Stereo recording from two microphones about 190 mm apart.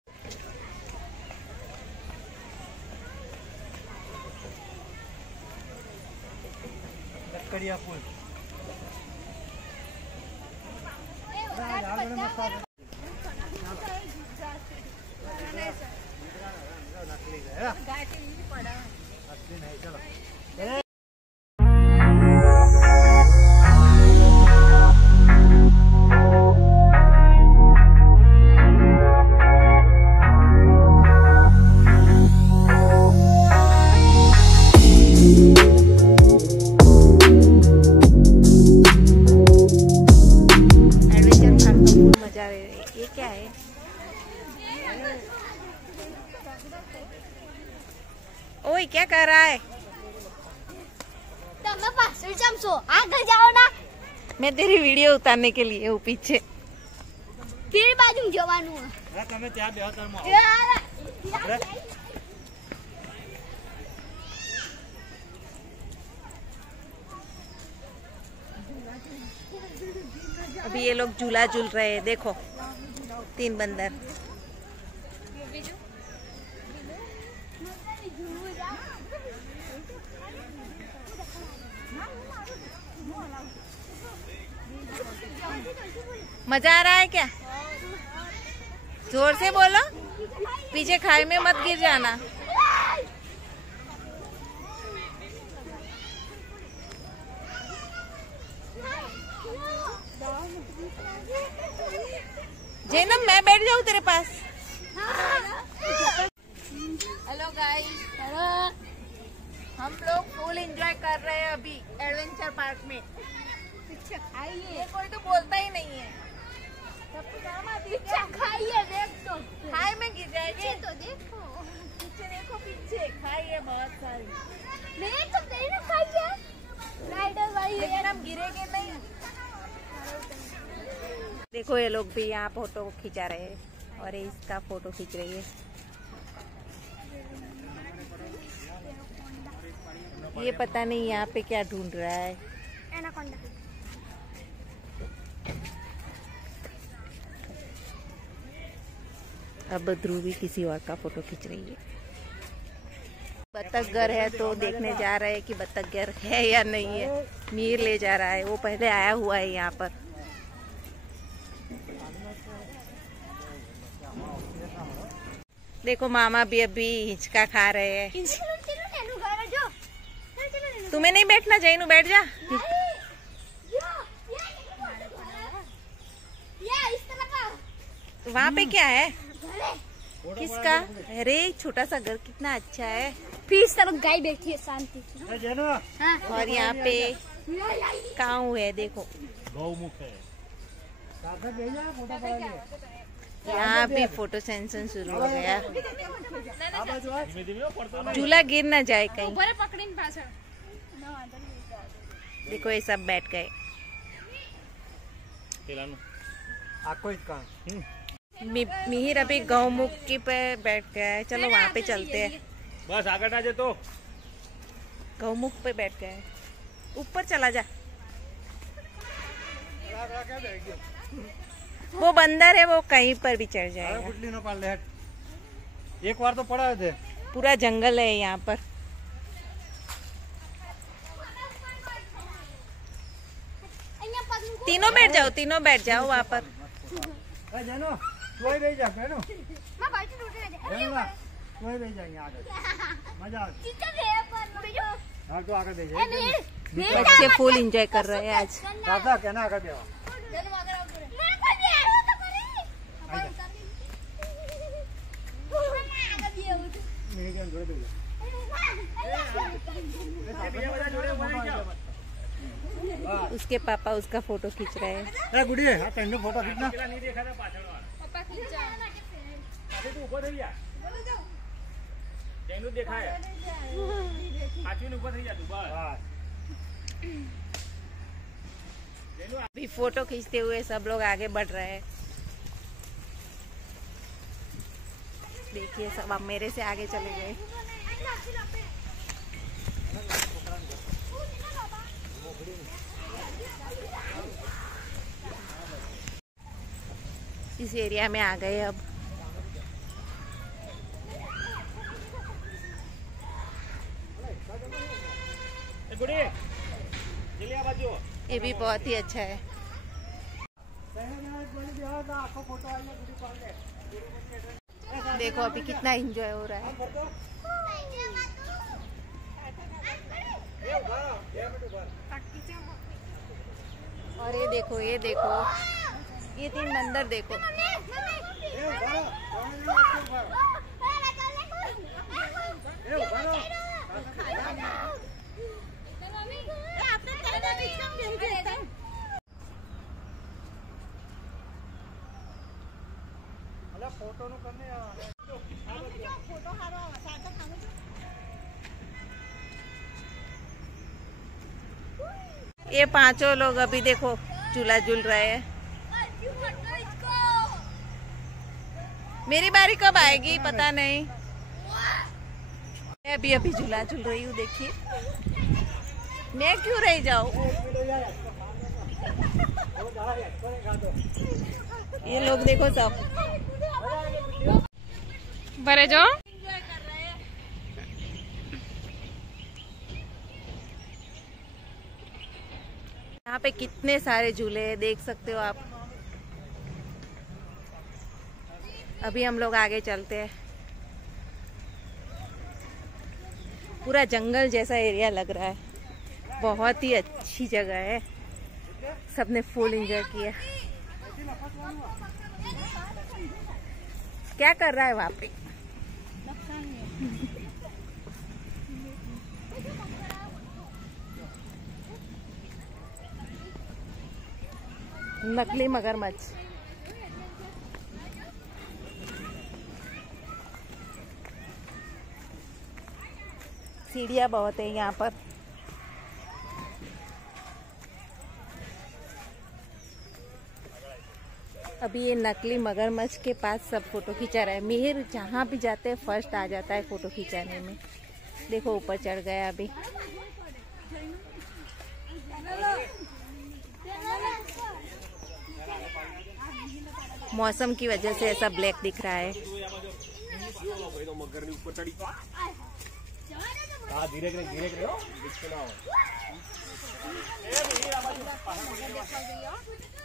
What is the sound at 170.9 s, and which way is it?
Speech, 10° left (ahead or behind).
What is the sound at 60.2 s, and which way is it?
A child's voice, 55° left (ahead or behind).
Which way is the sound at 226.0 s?
25° left (ahead or behind).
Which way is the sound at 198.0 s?
Centre (ahead or behind).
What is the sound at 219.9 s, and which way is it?
A woman's voice, 15° left (ahead or behind).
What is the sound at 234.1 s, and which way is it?
Speech, centre (ahead or behind).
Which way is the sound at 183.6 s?
15° left (ahead or behind).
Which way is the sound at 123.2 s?
40° right (ahead or behind).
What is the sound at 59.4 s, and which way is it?
Speech, 40° left (ahead or behind).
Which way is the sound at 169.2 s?
5° right (ahead or behind).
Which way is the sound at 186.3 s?
5° left (ahead or behind).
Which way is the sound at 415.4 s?
15° right (ahead or behind).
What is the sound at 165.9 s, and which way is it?
Speech, 5° left (ahead or behind).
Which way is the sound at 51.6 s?
5° left (ahead or behind).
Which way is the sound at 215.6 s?
Centre (ahead or behind).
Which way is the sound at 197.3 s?
35° right (ahead or behind).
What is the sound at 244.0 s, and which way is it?
Speech, 10° left (ahead or behind).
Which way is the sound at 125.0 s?
15° right (ahead or behind).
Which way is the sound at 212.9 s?
25° left (ahead or behind).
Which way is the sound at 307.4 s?
45° right (ahead or behind).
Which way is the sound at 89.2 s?
Centre (ahead or behind).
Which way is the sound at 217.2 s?
10° left (ahead or behind).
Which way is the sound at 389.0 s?
10° left (ahead or behind).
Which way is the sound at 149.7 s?
10° right (ahead or behind).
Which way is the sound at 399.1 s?
10° left (ahead or behind).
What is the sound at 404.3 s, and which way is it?
Speech, 10° left (ahead or behind).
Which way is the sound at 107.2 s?
15° right (ahead or behind).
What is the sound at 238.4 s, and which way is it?
Speech, 40° right (ahead or behind).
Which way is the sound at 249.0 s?
15° right (ahead or behind).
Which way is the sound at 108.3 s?
20° right (ahead or behind).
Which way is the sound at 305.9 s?
40° right (ahead or behind).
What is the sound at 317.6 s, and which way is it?
Children playing, 45° right (ahead or behind).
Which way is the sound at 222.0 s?
10° left (ahead or behind).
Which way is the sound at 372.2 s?
30° left (ahead or behind).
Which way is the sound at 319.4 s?
40° right (ahead or behind).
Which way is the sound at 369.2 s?
50° right (ahead or behind).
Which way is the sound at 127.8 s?
10° right (ahead or behind).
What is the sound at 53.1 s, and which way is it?
Speech, 10° left (ahead or behind).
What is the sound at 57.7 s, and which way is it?
A woman's voice, 30° left (ahead or behind).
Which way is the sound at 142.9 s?
5° right (ahead or behind).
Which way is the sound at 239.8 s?
Centre (ahead or behind).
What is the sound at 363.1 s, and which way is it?
Speech, centre (ahead or behind).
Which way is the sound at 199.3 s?
90° left.